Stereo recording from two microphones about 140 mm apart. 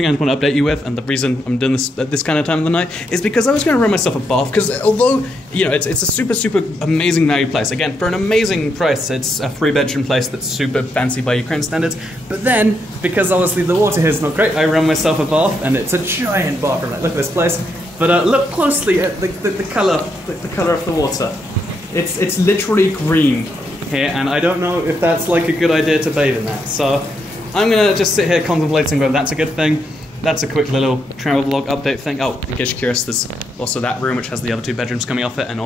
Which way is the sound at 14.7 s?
Centre (ahead or behind).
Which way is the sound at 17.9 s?
10° right (ahead or behind).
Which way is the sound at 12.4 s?
10° right (ahead or behind).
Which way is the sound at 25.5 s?
Centre (ahead or behind).